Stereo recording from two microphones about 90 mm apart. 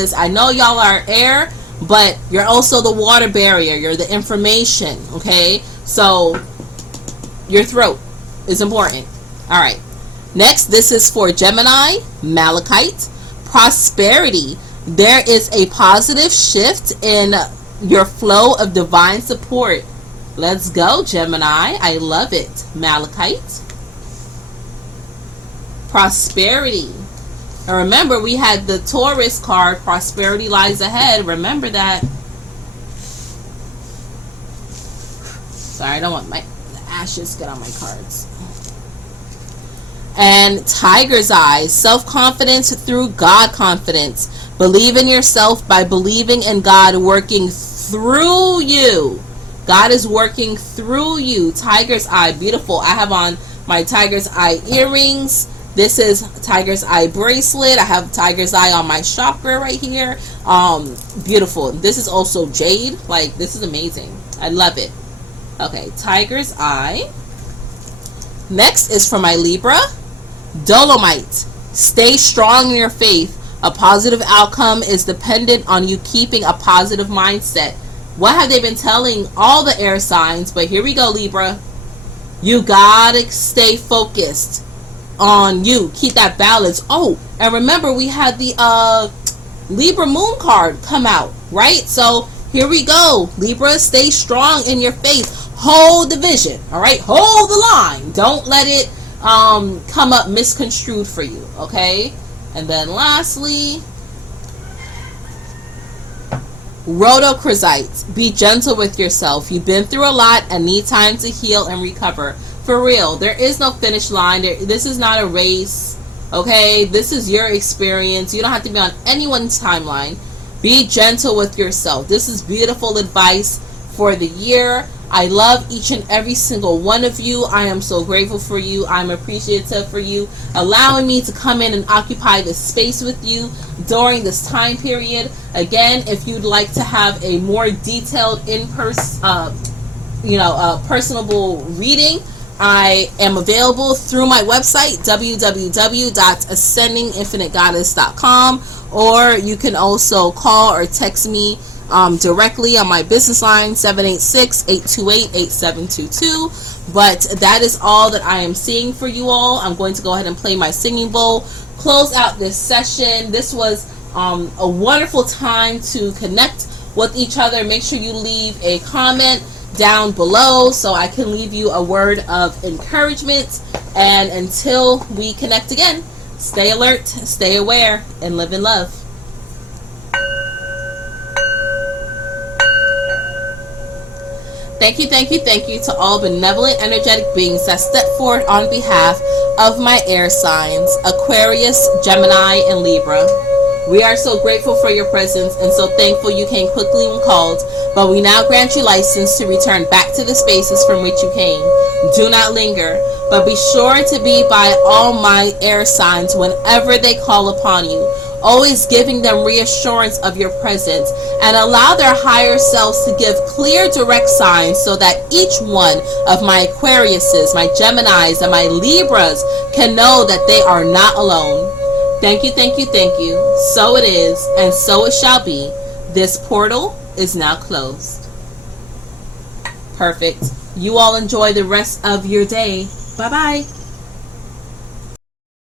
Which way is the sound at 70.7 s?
50° right (ahead or behind).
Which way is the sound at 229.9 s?
45° right (ahead or behind).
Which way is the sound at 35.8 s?
40° right (ahead or behind).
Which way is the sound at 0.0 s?
45° right (ahead or behind).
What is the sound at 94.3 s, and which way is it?
Speech, 45° right (ahead or behind).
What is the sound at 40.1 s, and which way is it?
Speech, 50° right (ahead or behind).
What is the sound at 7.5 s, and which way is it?
A woman's voice, 45° right (ahead or behind).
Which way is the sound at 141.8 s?
45° right (ahead or behind).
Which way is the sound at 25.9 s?
45° right (ahead or behind).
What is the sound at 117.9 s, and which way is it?
A woman's voice, 45° right (ahead or behind).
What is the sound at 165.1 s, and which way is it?
A woman's voice, 45° right (ahead or behind).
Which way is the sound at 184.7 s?
50° right (ahead or behind).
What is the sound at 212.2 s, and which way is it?
Speech, 45° right (ahead or behind).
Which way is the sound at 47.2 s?
50° right (ahead or behind).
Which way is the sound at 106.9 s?
45° right (ahead or behind).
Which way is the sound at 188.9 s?
50° right (ahead or behind).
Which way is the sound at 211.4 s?
45° right (ahead or behind).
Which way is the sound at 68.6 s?
45° right (ahead or behind).